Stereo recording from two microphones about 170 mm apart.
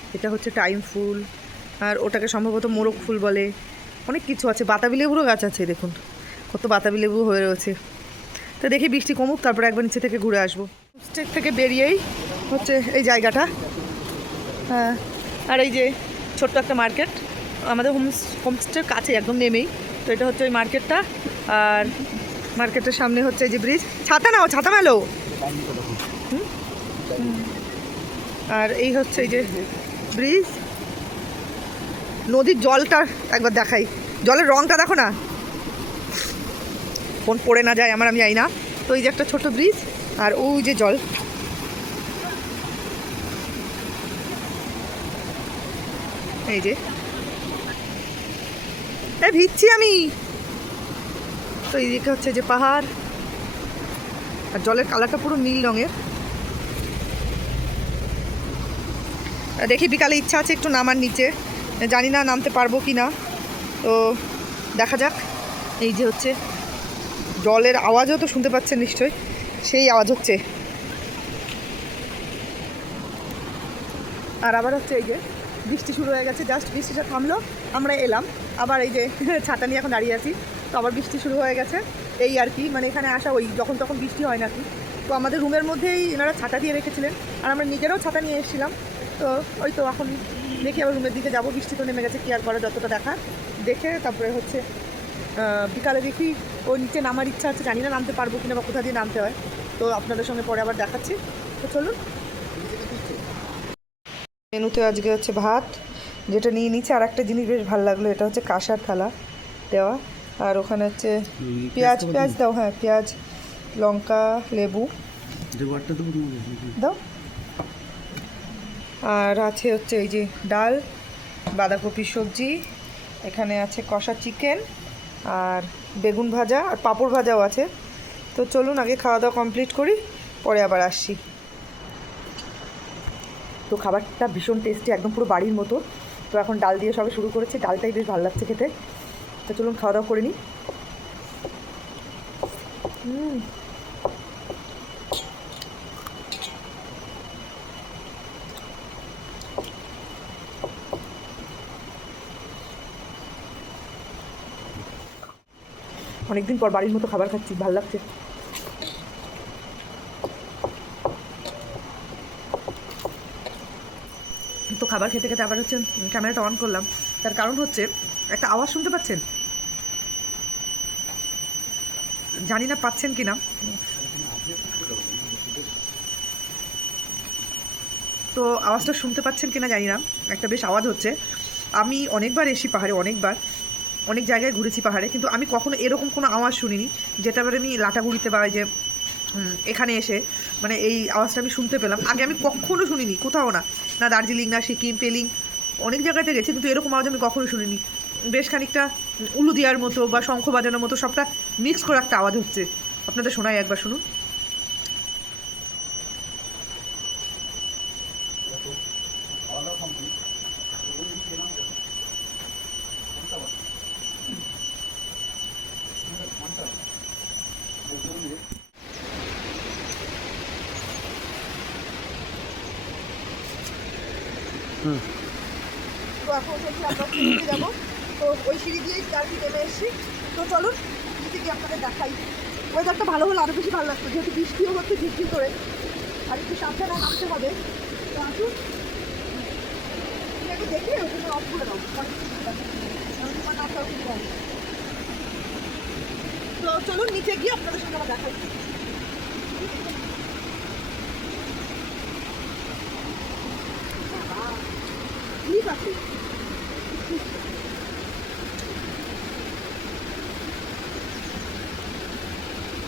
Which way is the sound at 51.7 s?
5° left (ahead or behind).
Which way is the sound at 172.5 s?
5° right (ahead or behind).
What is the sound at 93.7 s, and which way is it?
Speech, centre (ahead or behind).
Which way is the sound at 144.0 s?
20° left (ahead or behind).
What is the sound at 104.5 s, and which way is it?
A woman's voice, centre (ahead or behind).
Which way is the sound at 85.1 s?
5° right (ahead or behind).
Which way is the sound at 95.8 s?
10° right (ahead or behind).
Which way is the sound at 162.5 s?
20° left (ahead or behind).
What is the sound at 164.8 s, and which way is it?
Speech, 5° right (ahead or behind).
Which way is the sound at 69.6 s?
20° right (ahead or behind).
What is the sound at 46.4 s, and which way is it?
Speech, centre (ahead or behind).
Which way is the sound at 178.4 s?
5° right (ahead or behind).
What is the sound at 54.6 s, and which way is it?
Speech, 5° left (ahead or behind).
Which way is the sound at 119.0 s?
Centre (ahead or behind).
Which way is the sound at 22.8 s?
30° right (ahead or behind).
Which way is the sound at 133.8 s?
Centre (ahead or behind).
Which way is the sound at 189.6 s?
Centre (ahead or behind).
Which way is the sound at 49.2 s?
10° right (ahead or behind).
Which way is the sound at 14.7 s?
20° right (ahead or behind).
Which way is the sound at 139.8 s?
10° right (ahead or behind).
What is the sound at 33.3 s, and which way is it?
Speech, 20° right (ahead or behind).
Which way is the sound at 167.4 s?
Centre (ahead or behind).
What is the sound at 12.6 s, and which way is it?
Speech, 25° right (ahead or behind).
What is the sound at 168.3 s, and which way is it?
Speech, 15° right (ahead or behind).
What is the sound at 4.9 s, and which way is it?
Speech, centre (ahead or behind).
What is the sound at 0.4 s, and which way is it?
Speech, 10° right (ahead or behind).